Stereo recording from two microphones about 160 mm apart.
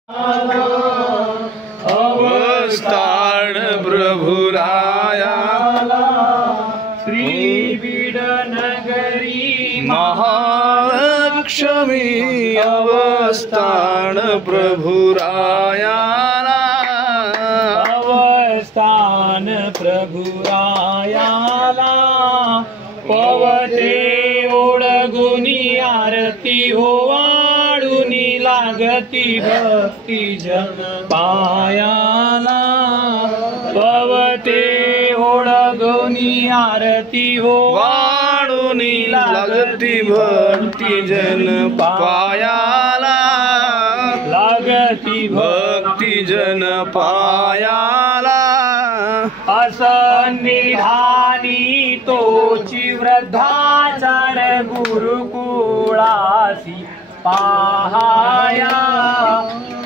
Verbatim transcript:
अवस्थान प्रभु रायाला श्री बीडनगरी महालक्ष्मी अवस्थान प्रभु रायाला अवस्थान प्रभु रायाला पवते ओळगुनी आरती होवाळुनी लागती भक्ती जन पायाला पवते ओळगुनी आरती होवाळुनी लागती भक्ती जन पायाला लागती भक्ती जन पायाला असन्निधानी तोची वृद्धाचार गुरुकुळासी पाहाया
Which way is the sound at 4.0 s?
5° left (ahead or behind).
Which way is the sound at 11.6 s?
Centre (ahead or behind).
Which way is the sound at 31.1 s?
40° right (ahead or behind).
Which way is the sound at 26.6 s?
55° right (ahead or behind).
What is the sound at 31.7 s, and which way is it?
Chant, 70° right (ahead or behind).